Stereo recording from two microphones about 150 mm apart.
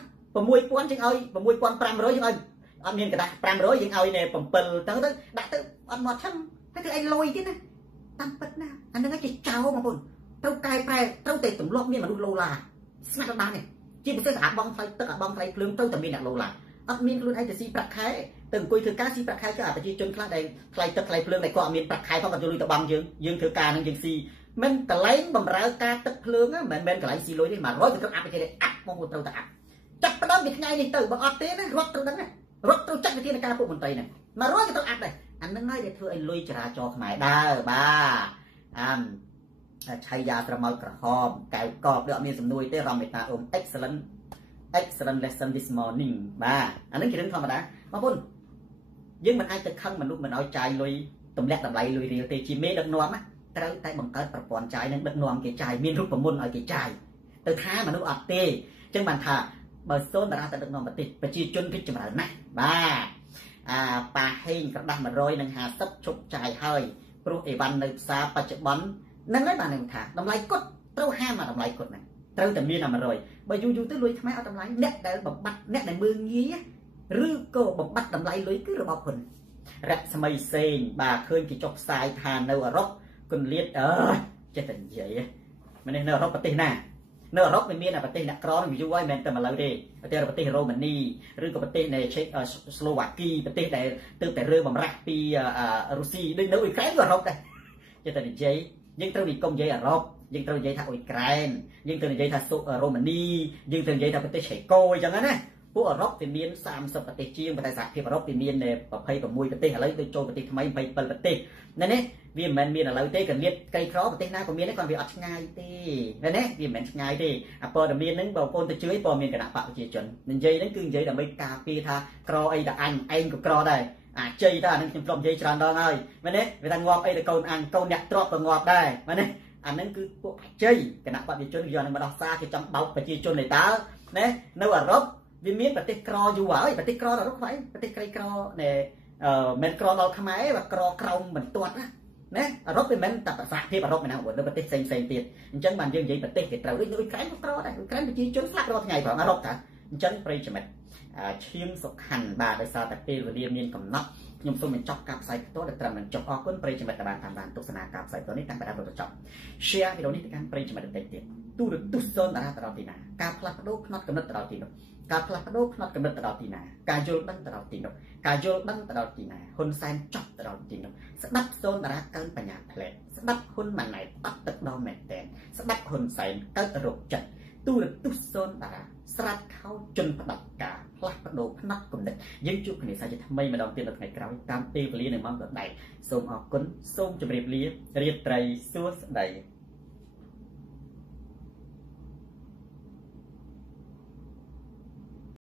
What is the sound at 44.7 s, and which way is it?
Speech, 15° right (ahead or behind).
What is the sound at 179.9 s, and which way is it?
Speech, 10° right (ahead or behind).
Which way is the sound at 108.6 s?
10° right (ahead or behind).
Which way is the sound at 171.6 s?
10° right (ahead or behind).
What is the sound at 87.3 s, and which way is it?
Speech, 10° right (ahead or behind).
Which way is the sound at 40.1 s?
20° right (ahead or behind).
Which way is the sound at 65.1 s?
10° right (ahead or behind).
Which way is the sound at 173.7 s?
5° right (ahead or behind).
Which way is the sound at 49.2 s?
10° right (ahead or behind).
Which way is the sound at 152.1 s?
15° right (ahead or behind).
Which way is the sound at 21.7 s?
5° right (ahead or behind).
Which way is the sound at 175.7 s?
10° right (ahead or behind).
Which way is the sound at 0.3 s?
10° right (ahead or behind).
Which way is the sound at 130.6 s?
5° right (ahead or behind).